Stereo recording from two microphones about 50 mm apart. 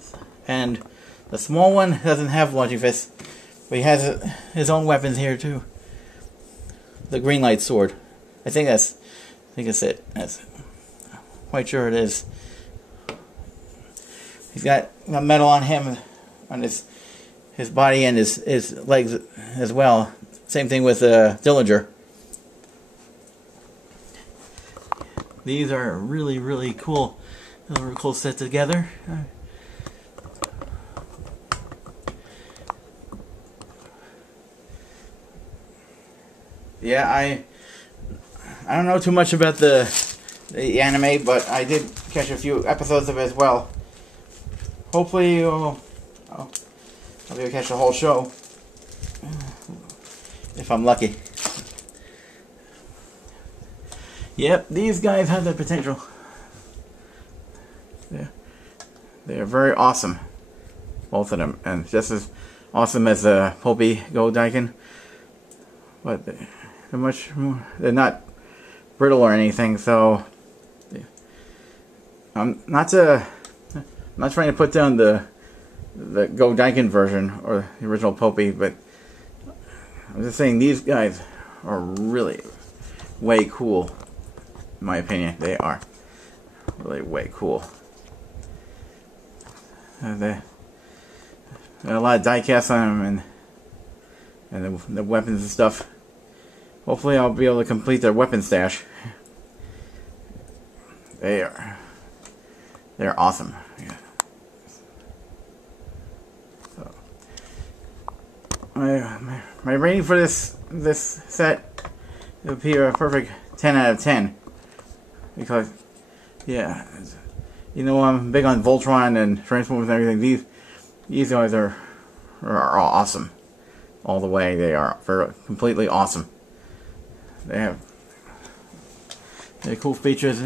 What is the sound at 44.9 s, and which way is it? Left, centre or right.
Speech, centre.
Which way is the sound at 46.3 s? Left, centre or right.
Centre.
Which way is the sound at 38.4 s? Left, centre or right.
Centre.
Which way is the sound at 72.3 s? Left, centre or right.
Centre.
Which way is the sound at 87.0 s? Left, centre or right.
Centre.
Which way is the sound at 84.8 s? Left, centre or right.
Centre.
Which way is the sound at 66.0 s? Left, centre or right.
Centre.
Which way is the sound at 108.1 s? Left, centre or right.
Right.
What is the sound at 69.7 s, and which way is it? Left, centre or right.
Speech, centre.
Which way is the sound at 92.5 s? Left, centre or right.
Right.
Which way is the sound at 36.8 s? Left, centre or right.
Centre.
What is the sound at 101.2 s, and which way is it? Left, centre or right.
Speech, centre.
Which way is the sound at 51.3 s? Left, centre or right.
Centre.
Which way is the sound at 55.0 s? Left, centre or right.
Right.